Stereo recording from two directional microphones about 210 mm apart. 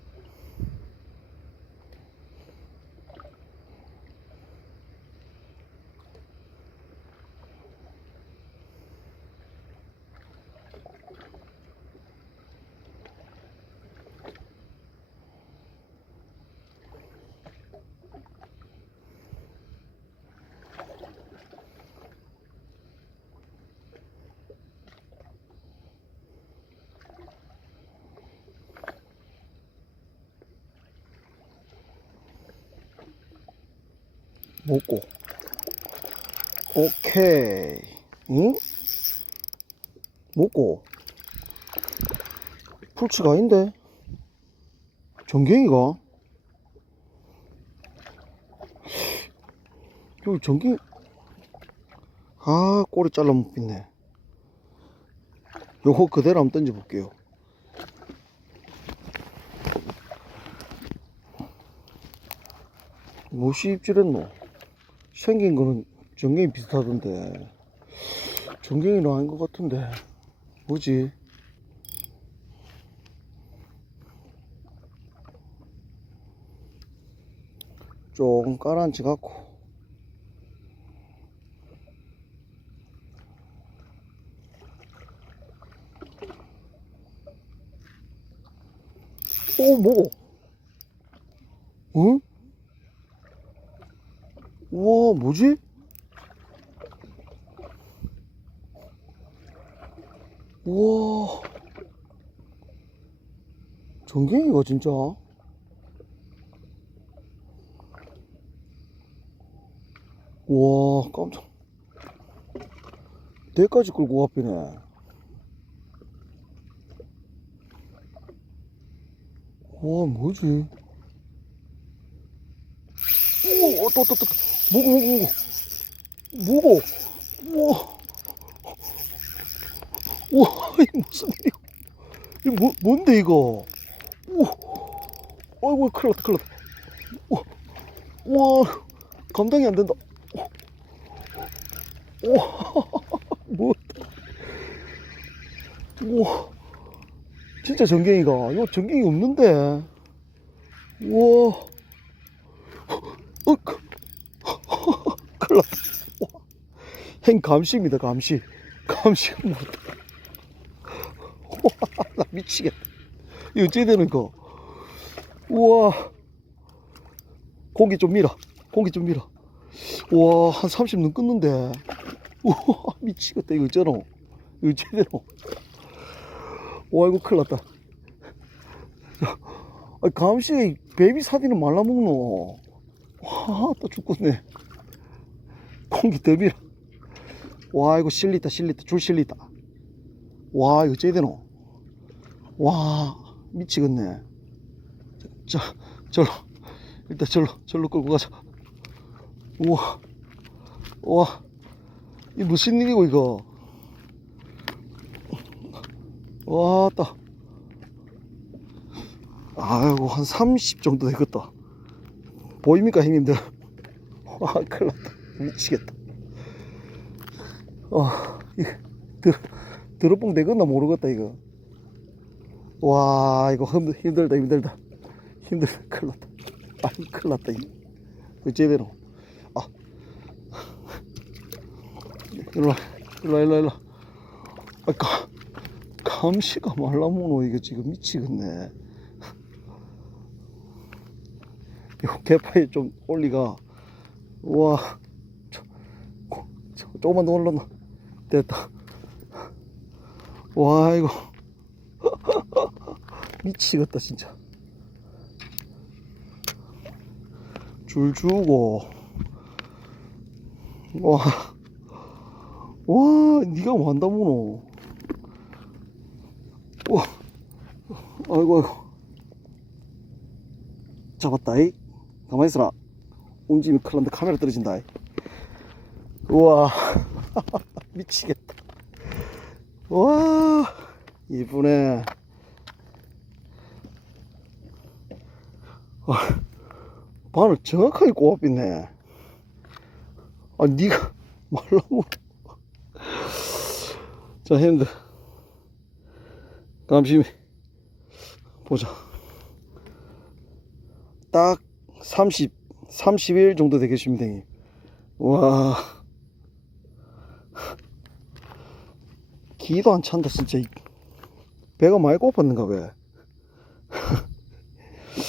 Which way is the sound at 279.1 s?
Centre (ahead or behind).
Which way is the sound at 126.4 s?
5° right (ahead or behind).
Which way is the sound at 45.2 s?
10° right (ahead or behind).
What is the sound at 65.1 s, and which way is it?
Speech, 10° right (ahead or behind).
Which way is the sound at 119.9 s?
20° right (ahead or behind).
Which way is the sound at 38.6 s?
20° left (ahead or behind).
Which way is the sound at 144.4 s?
10° right (ahead or behind).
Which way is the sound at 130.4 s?
Centre (ahead or behind).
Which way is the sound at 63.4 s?
Centre (ahead or behind).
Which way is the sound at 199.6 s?
10° left (ahead or behind).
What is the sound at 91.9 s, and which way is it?
Speech, 25° right (ahead or behind).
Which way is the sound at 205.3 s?
5° right (ahead or behind).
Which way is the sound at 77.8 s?
10° right (ahead or behind).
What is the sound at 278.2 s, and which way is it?
Speech, 10° right (ahead or behind).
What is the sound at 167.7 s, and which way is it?
Speech, 10° right (ahead or behind).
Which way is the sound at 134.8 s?
5° right (ahead or behind).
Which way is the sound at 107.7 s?
5° right (ahead or behind).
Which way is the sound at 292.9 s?
Centre (ahead or behind).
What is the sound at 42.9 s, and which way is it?
Speech, 10° right (ahead or behind).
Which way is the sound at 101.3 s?
5° right (ahead or behind).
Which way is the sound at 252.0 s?
5° right (ahead or behind).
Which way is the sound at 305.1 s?
Centre (ahead or behind).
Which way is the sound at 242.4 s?
10° right (ahead or behind).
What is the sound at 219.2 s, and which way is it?
Speech, 10° right (ahead or behind).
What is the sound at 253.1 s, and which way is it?
Speech, 10° right (ahead or behind).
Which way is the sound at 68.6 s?
10° right (ahead or behind).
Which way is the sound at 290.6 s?
5° left (ahead or behind).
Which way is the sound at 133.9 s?
5° left (ahead or behind).